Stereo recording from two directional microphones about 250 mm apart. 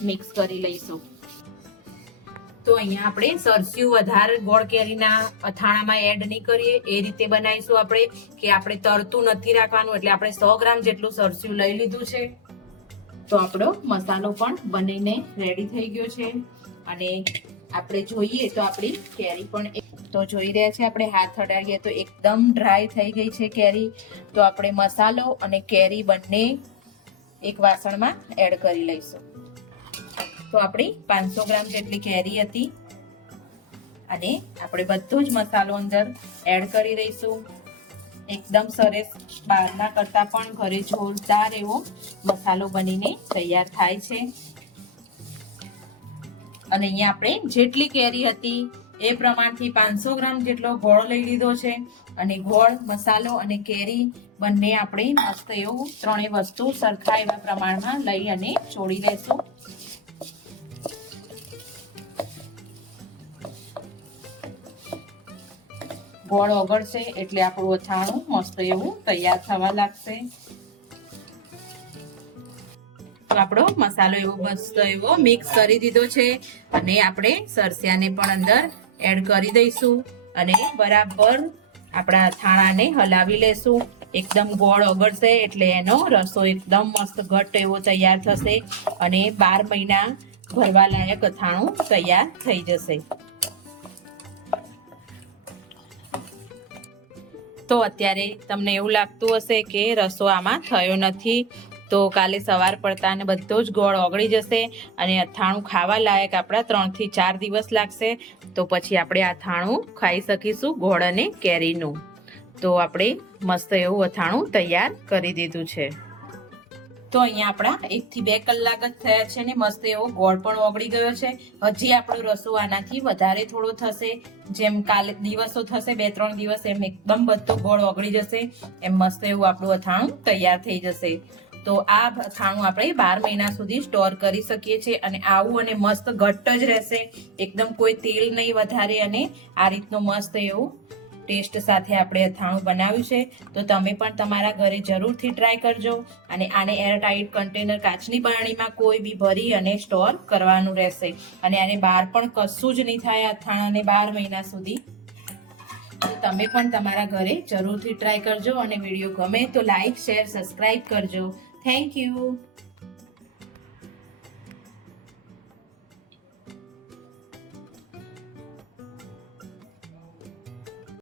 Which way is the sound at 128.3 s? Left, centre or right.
Right.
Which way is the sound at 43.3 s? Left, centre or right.
Centre.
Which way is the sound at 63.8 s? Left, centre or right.
Centre.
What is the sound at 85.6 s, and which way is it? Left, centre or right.
Speech, right.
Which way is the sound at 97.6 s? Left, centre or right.
Centre.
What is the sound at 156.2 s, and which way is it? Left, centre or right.
A woman's voice, right.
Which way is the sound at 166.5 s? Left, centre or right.
Centre.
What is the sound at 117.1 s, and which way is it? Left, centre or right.
A woman's voice, right.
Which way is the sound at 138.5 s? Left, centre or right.
Right.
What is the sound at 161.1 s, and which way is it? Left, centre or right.
Music, right.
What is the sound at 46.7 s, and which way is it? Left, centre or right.
A woman's voice, left.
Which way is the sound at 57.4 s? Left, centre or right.
Centre.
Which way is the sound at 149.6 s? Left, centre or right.
Right.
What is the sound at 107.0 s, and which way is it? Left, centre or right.
Speech, centre.